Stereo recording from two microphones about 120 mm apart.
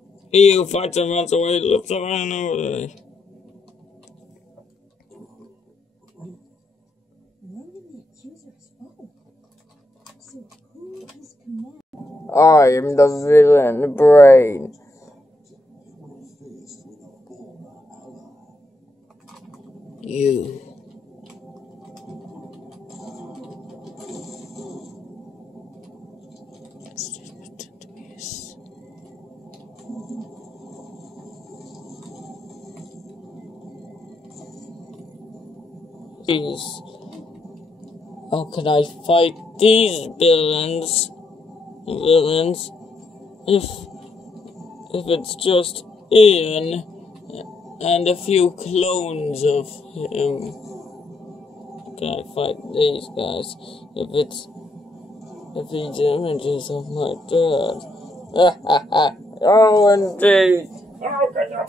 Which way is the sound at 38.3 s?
45° left (ahead or behind).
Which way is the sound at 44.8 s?
50° left (ahead or behind).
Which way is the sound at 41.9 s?
50° left (ahead or behind).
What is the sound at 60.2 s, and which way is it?
Speech, 5° left (ahead or behind).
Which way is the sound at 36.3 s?
45° left (ahead or behind).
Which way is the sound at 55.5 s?
45° left (ahead or behind).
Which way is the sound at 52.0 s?
60° left (ahead or behind).